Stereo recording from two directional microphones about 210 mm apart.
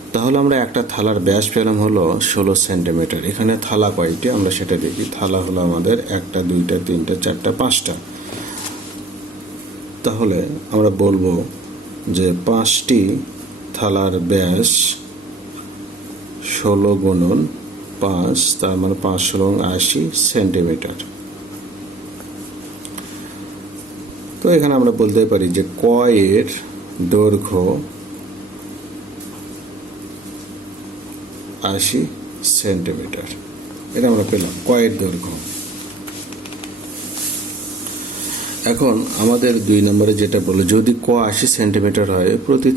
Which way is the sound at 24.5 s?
35° right (ahead or behind).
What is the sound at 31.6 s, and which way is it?
Speech, 35° right (ahead or behind).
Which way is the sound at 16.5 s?
35° right (ahead or behind).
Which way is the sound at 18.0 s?
30° right (ahead or behind).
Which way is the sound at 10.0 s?
35° right (ahead or behind).